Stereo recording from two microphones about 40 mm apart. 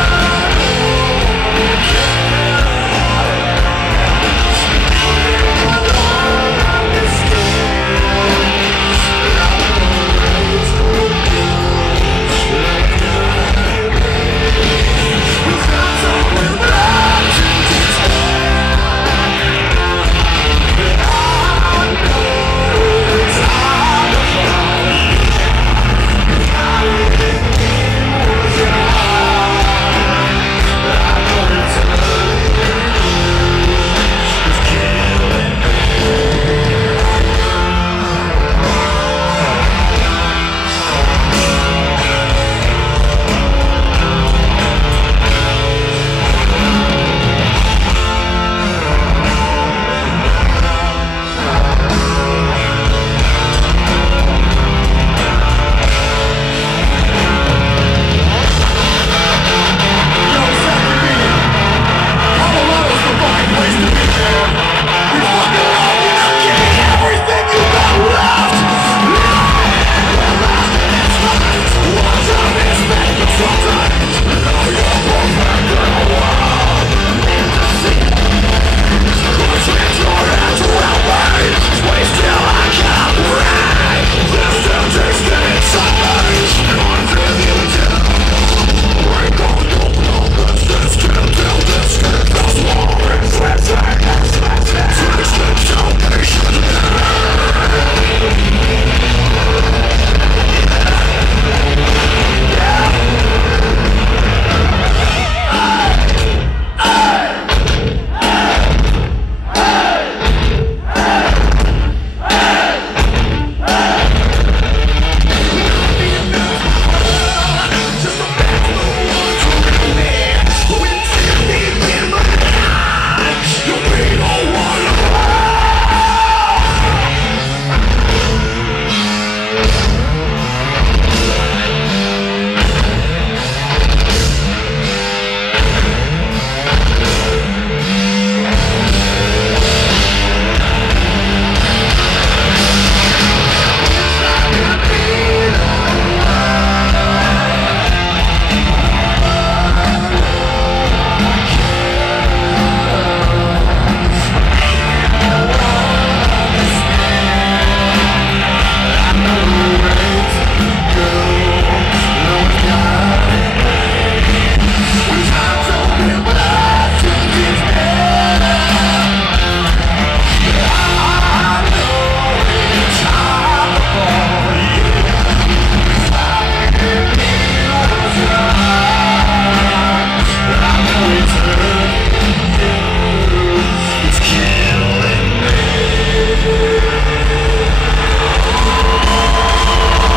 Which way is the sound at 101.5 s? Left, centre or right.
Centre.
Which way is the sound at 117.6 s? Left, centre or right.
Centre.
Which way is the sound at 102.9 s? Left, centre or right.
Centre.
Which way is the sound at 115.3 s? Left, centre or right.
Right.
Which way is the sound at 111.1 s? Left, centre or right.
Centre.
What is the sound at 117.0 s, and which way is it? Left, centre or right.
Music, right.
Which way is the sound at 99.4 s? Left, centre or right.
Centre.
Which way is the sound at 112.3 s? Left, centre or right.
Centre.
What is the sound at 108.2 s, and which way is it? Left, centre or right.
Crowd, right.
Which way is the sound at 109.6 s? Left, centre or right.
Right.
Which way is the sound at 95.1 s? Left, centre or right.
Centre.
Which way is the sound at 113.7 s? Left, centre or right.
Centre.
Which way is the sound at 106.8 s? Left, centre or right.
Centre.